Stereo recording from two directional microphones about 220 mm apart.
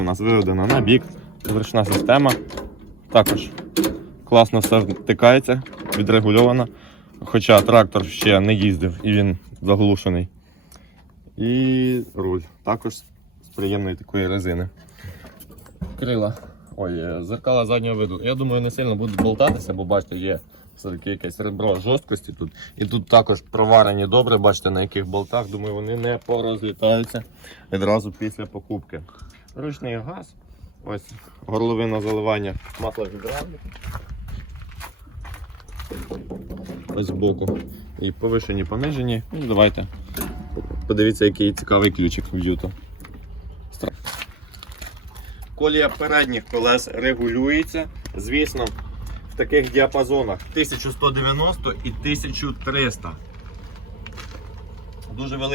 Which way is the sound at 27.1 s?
10° right (ahead or behind).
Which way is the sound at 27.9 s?
10° left (ahead or behind).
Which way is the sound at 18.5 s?
30° right (ahead or behind).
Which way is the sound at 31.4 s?
Centre (ahead or behind).